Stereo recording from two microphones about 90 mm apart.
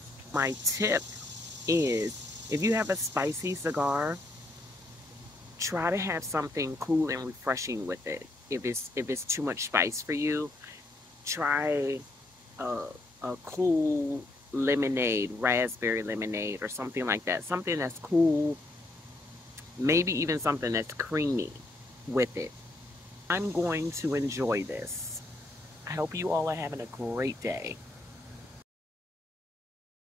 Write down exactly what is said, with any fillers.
my tip is, if you have a spicy cigar, try to have something cool and refreshing with it. If it's if it's too much spice for you, try a, a cool lemonade, raspberry lemonade or something like that. Something that's cool, maybe even something that's creamy with it. I'm going to enjoy this. I hope you all are having a great day.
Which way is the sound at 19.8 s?
35° right (ahead or behind).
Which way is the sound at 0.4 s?
35° right (ahead or behind).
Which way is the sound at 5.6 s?
30° right (ahead or behind).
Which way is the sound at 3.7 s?
20° right (ahead or behind).